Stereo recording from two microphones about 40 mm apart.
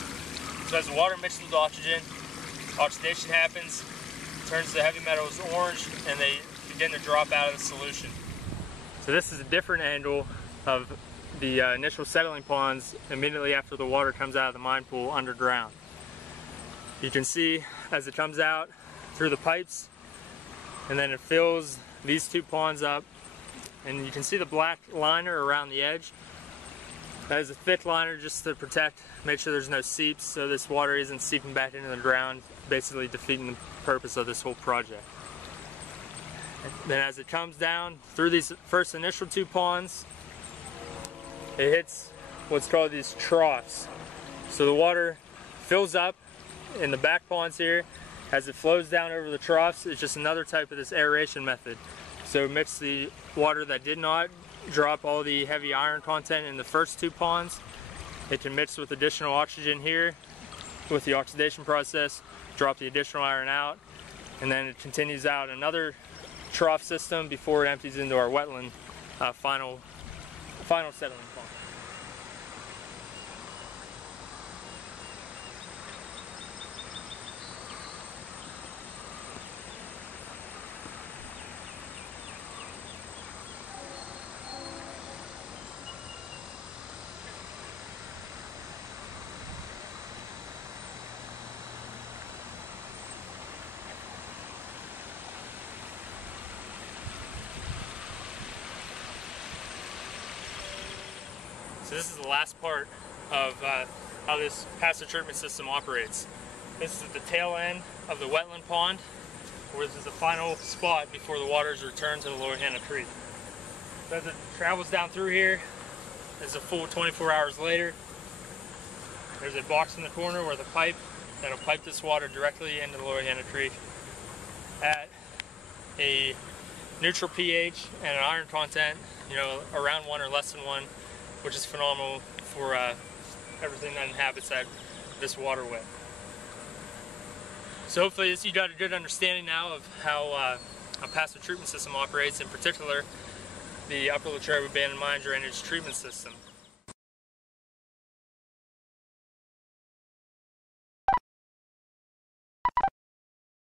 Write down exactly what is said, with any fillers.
So as the water mixes with oxygen, oxidation happens, turns the heavy metals orange, and they begin to drop out of the solution. So this is a different angle of the uh, initial settling ponds immediately after the water comes out of the mine pool underground. You can see as it comes out through the pipes, and then it fills these two ponds up, and you can see the black liner around the edge. That is a thick liner just to protect, make sure there's no seeps, so this water isn't seeping back into the ground, basically defeating the purpose of this whole project. And then as it comes down through these first initial two ponds, it hits what's called these troughs. So the water fills up in the back ponds here. As it flows down over the troughs, it's just another type of this aeration method. So mix the water that did not drop all the heavy iron content in the first two ponds. It can mix with additional oxygen here with the oxidation process, drop the additional iron out, and then it continues out another trough system before it empties into our wetland uh, final, final settling pond. So this is the last part of uh, how this passive treatment system operates. This is the tail end of the wetland pond, where this is the final spot before the water is returned to the Lower Hannah Creek. So as it travels down through here, it's a full twenty-four hours later. There's a box in the corner with a pipe that'll pipe this water directly into the Lower Hannah Creek at a neutral pH and an iron content, you know, around one or less than one, which is phenomenal for uh, everything that inhabits that, this waterway. So hopefully this, you got a good understanding now of how uh, a passive treatment system operates, in particular the Upper Latrobe Abandoned Mine Drainage Treatment System.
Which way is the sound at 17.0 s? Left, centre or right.
Left.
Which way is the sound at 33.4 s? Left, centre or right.
Left.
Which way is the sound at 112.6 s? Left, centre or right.
Right.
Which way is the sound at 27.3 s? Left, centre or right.
Left.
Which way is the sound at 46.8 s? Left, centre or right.
Left.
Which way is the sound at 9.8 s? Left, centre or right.
Left.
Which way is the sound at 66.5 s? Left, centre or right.
Left.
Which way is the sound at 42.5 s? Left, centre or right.
Left.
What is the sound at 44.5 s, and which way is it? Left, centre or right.
Speech, left.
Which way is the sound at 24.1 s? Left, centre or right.
Left.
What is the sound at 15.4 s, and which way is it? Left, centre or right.
Speech, left.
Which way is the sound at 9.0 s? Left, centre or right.
Left.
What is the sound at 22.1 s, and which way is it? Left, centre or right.
Speech, left.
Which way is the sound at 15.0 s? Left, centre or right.
Left.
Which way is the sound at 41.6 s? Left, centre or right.
Left.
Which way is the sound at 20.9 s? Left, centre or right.
Left.